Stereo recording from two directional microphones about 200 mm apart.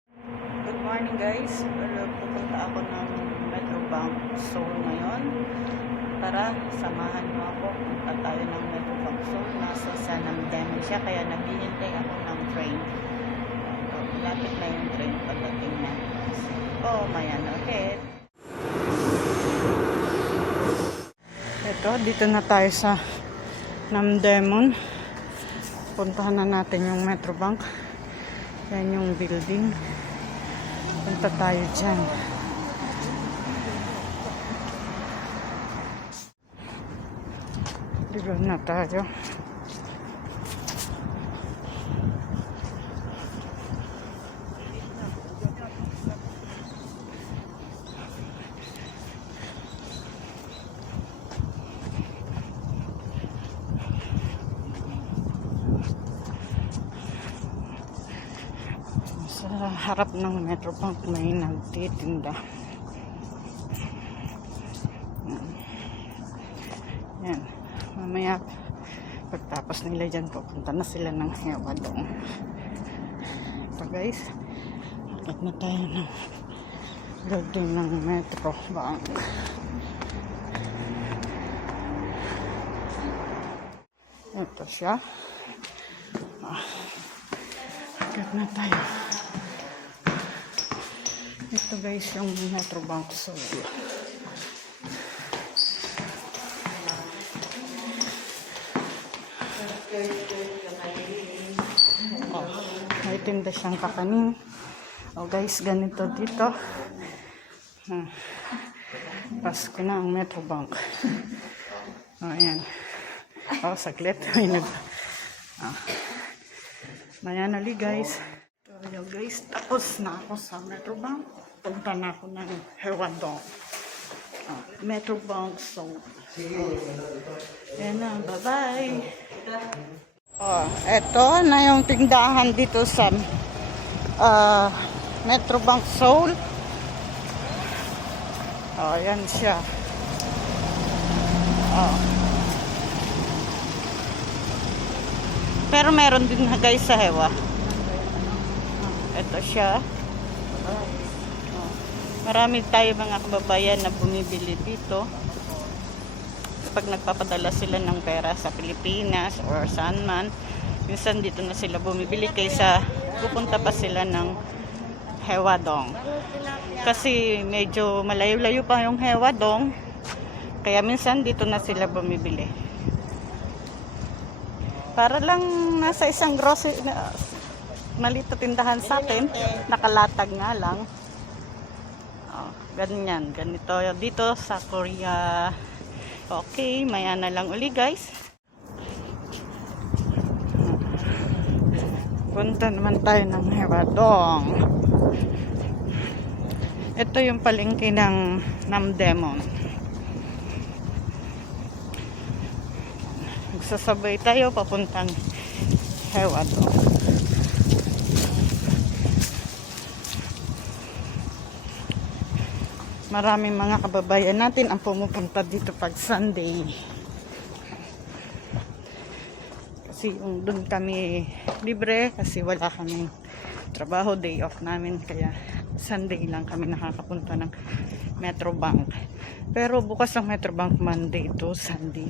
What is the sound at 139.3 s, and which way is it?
Vehicle, 15° left (ahead or behind).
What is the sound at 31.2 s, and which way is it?
A woman's voice, 15° left (ahead or behind).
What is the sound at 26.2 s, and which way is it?
A woman's voice, 15° left (ahead or behind).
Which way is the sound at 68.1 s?
10° left (ahead or behind).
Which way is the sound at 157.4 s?
10° left (ahead or behind).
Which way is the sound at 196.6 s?
15° left (ahead or behind).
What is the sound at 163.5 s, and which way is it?
Speech, 5° left (ahead or behind).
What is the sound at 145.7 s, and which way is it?
Speech, 5° left (ahead or behind).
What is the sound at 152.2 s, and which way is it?
Speech, 5° left (ahead or behind).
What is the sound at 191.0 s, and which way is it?
Vehicle, 15° left (ahead or behind).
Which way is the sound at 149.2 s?
10° left (ahead or behind).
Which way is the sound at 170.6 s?
5° left (ahead or behind).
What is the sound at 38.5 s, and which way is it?
A woman's voice, 15° left (ahead or behind).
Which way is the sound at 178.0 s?
10° left (ahead or behind).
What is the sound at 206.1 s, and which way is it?
Speech, 10° left (ahead or behind).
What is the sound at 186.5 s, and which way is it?
A woman's voice, 5° left (ahead or behind).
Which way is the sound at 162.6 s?
Centre (ahead or behind).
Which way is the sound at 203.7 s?
5° left (ahead or behind).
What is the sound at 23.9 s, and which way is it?
Speech, 25° left (ahead or behind).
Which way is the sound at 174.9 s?
10° left (ahead or behind).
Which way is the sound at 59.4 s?
10° left (ahead or behind).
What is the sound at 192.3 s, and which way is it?
Speech, 15° left (ahead or behind).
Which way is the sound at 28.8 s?
15° left (ahead or behind).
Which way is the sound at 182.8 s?
10° left (ahead or behind).